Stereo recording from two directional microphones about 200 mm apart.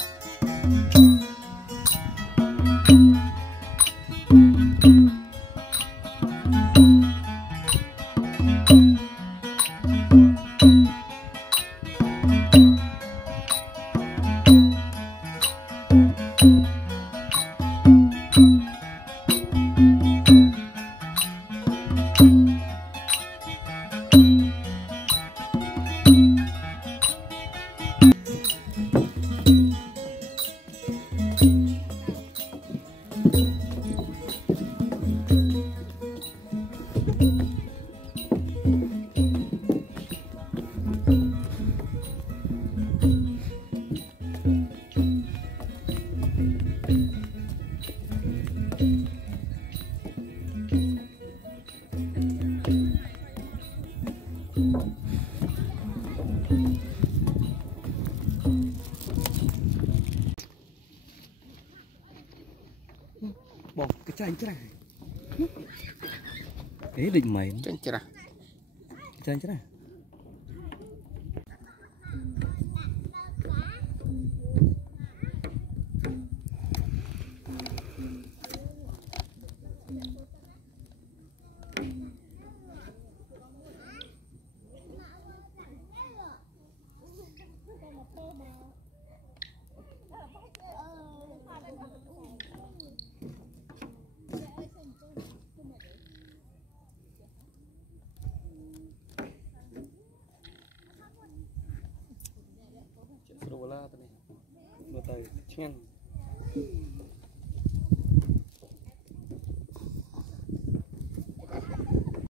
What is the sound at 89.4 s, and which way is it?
Finger snapping, 45° left (ahead or behind).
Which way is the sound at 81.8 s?
60° right (ahead or behind).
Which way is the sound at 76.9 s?
Centre (ahead or behind).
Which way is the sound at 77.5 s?
25° left (ahead or behind).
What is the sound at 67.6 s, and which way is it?
A child's voice, 5° left (ahead or behind).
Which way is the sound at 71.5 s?
60° right (ahead or behind).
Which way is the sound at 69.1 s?
55° left (ahead or behind).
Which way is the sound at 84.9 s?
60° right (ahead or behind).